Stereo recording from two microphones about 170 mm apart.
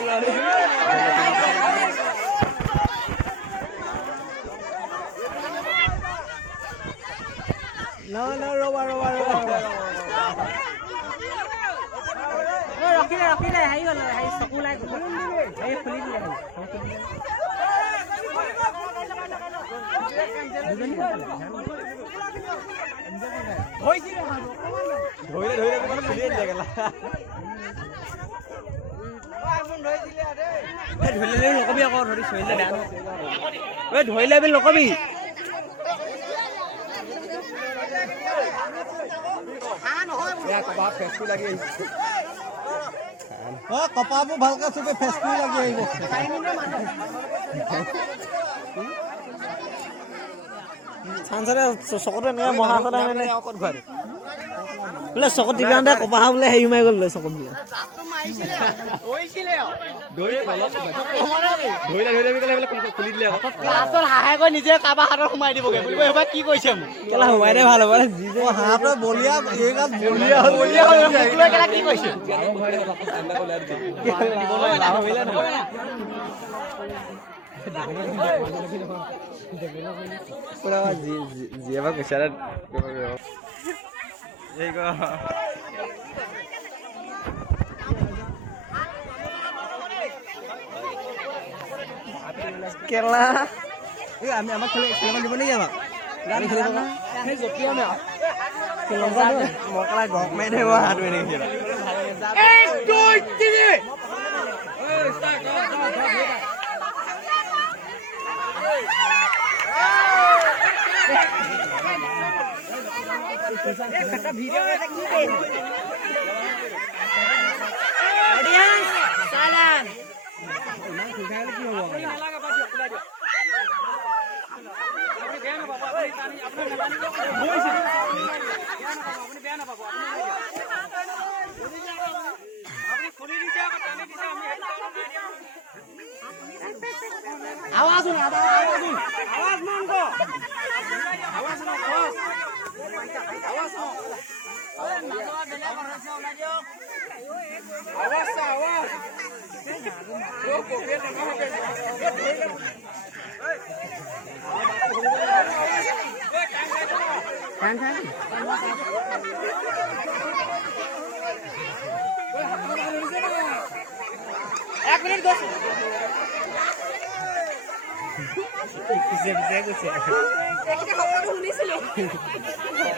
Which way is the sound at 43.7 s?
20° right (ahead or behind).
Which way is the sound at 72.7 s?
35° right (ahead or behind).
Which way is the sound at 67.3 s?
40° right (ahead or behind).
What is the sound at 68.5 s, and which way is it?
A man's voice, 20° right (ahead or behind).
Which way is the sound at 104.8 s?
65° right (ahead or behind).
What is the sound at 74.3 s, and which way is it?
Speech, 30° right (ahead or behind).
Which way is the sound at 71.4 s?
20° left (ahead or behind).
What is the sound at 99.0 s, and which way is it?
Speech, 25° left (ahead or behind).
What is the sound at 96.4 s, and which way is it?
Speech, 35° left (ahead or behind).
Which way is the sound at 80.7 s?
40° right (ahead or behind).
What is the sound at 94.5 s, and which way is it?
Speech, 45° left (ahead or behind).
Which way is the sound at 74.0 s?
10° right (ahead or behind).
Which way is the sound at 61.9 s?
55° right (ahead or behind).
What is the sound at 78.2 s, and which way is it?
Speech, 35° right (ahead or behind).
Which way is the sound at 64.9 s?
30° left (ahead or behind).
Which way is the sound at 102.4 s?
55° left (ahead or behind).